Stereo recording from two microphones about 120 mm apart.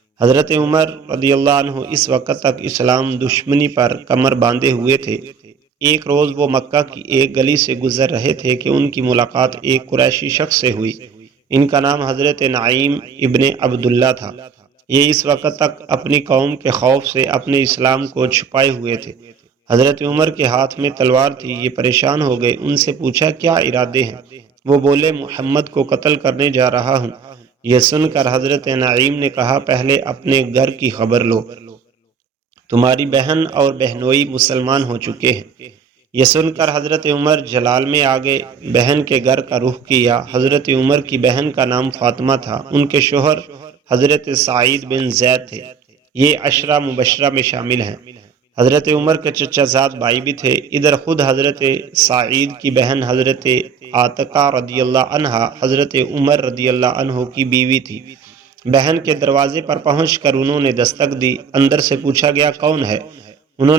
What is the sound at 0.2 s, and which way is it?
A man's voice, 30° right (ahead or behind).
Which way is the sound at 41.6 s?
40° right (ahead or behind).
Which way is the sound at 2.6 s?
25° right (ahead or behind).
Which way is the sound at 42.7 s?
25° right (ahead or behind).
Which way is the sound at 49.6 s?
40° right (ahead or behind).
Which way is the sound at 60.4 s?
25° right (ahead or behind).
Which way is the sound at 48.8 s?
25° right (ahead or behind).